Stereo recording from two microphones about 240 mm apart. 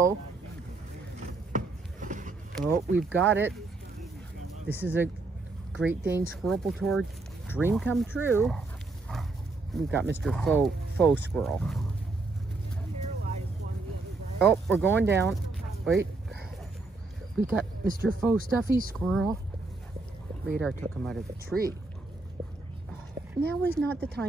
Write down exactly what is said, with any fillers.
Oh, oh, we've got it. This is a Great Dane Squirrel Tour dream come true. We've got Mister Faux, Faux Squirrel. Oh, we're going down. Wait. We got Mister Faux Stuffy Squirrel. Radar took him out of the tree. Now is not the time.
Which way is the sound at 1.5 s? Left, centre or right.
Right.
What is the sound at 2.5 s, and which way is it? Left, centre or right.
Speech, centre.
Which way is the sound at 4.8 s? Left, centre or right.
Centre.